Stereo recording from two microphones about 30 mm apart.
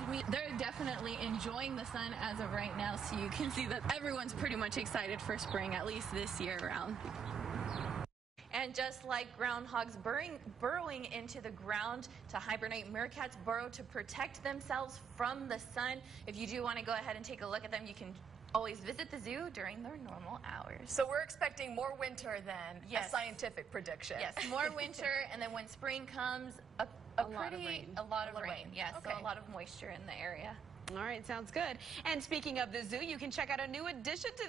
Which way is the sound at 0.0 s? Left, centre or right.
Centre.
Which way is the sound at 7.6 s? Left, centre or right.
Centre.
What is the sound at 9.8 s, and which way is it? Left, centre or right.
A woman's voice, right.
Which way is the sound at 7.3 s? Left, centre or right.
Centre.